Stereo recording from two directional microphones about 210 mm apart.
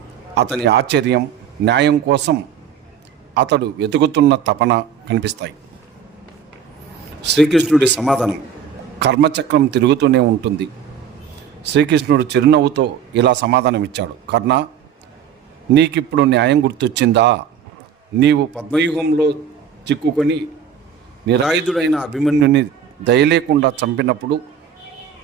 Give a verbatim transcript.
అతని ఆశ్చర్యం, న్యాయం కోసం అతడు వెతుకుతున్న తపన కనిపిస్తాయి. శ్రీకృష్ణుడి సమాధానం: కర్మచక్రం తిరుగుతూనే ఉంటుంది. శ్రీకృష్ణుడు చిరునవ్వుతో ఇలా సమాధానం ఇచ్చాడు: కర్ణ, నీకిప్పుడు న్యాయం గుర్తొచ్చిందా? నీవు పద్మవ్యూహంలో చిక్కుకొని నిరాయుధుడైన అభిమన్యుని దయలేకుండా చంపినప్పుడు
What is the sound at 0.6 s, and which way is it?
A man's voice, 55° right (ahead or behind).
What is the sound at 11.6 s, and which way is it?
Speech, 55° right (ahead or behind).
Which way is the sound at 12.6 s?
55° right (ahead or behind).